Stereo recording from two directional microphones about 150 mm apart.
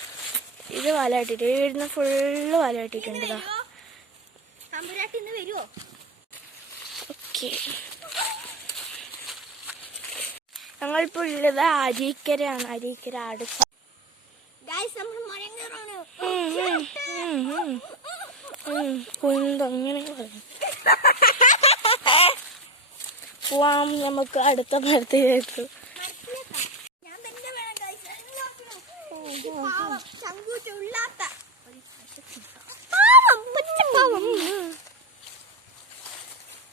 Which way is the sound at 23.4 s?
30° left (ahead or behind).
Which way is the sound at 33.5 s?
40° right (ahead or behind).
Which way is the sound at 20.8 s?
90° left.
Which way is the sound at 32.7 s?
10° right (ahead or behind).